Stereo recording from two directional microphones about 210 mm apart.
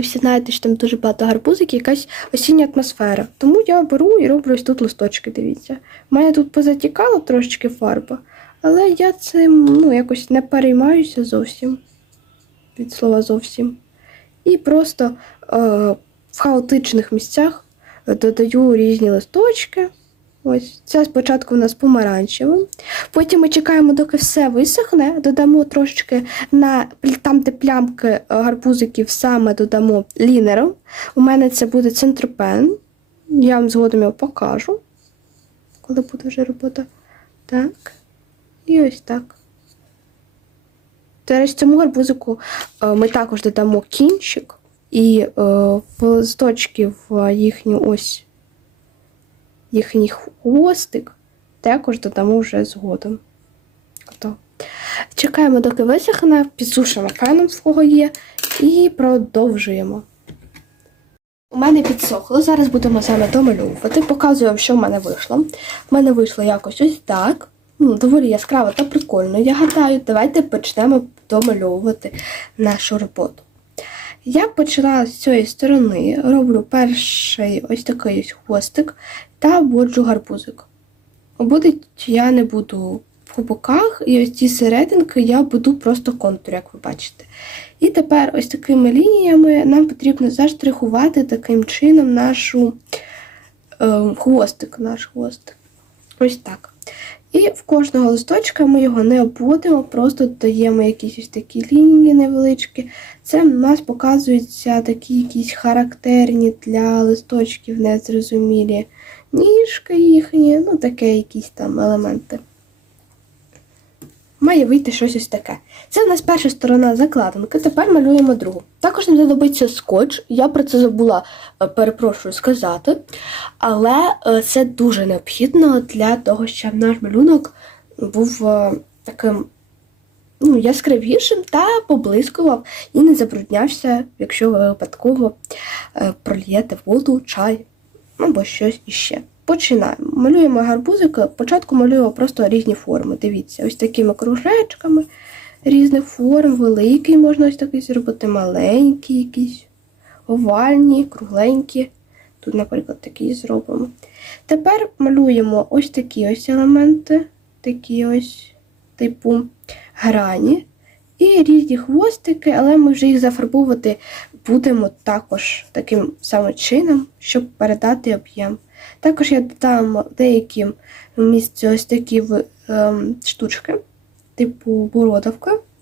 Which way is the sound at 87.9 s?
45° right (ahead or behind).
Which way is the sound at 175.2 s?
45° right (ahead or behind).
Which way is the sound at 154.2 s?
45° right (ahead or behind).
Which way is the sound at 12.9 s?
45° right (ahead or behind).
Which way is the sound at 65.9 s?
25° right (ahead or behind).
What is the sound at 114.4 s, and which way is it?
A woman's voice, 40° right (ahead or behind).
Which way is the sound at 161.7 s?
45° right (ahead or behind).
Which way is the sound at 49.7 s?
45° right (ahead or behind).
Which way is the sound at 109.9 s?
45° right (ahead or behind).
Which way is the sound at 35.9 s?
45° right (ahead or behind).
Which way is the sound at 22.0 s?
45° right (ahead or behind).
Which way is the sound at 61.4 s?
25° right (ahead or behind).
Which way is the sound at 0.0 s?
30° right (ahead or behind).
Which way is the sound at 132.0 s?
35° right (ahead or behind).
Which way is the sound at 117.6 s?
25° right (ahead or behind).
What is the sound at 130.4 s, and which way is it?
Speech, 30° right (ahead or behind).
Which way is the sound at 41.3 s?
45° right (ahead or behind).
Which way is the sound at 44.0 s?
45° right (ahead or behind).